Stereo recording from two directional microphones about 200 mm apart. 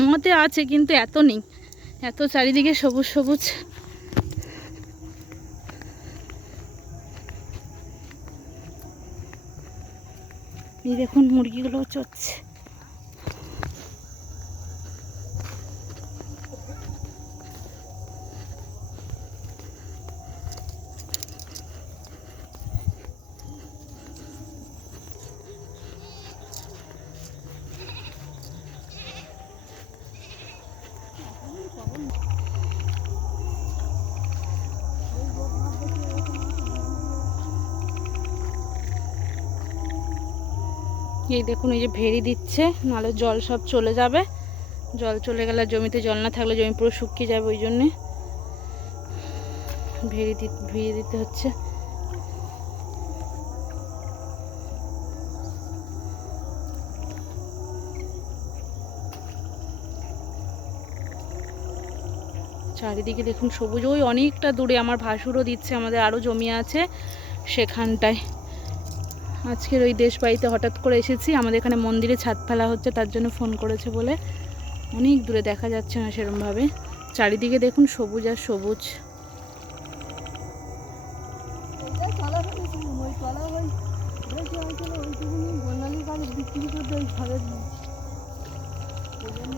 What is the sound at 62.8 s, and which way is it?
Speech, 5° right (ahead or behind).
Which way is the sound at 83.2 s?
30° left (ahead or behind).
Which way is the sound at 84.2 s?
45° left (ahead or behind).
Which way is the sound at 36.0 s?
45° left (ahead or behind).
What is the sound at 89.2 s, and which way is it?
Music, 50° left (ahead or behind).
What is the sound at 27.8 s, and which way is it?
Goat, 10° left (ahead or behind).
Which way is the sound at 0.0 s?
Centre (ahead or behind).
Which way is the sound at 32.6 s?
55° left (ahead or behind).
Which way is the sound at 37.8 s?
45° left (ahead or behind).